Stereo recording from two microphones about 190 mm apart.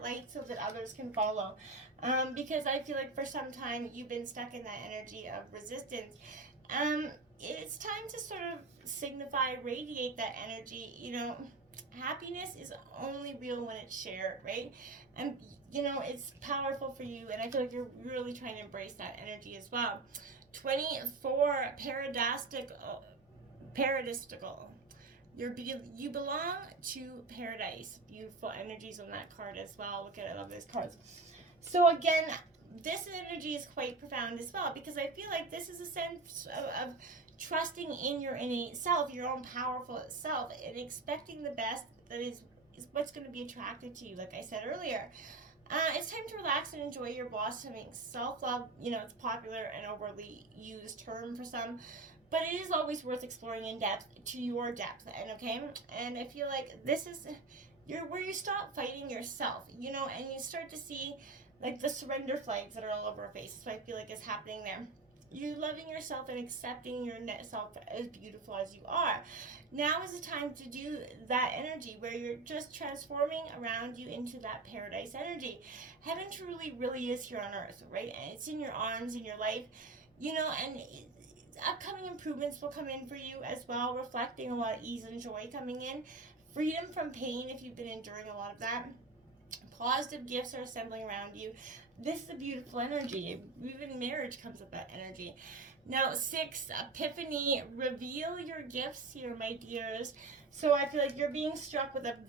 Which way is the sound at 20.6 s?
45° right (ahead or behind).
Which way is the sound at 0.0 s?
45° right (ahead or behind).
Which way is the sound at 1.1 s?
40° right (ahead or behind).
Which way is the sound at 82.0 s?
40° right (ahead or behind).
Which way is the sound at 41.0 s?
45° right (ahead or behind).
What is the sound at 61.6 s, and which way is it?
A woman's voice, 40° right (ahead or behind).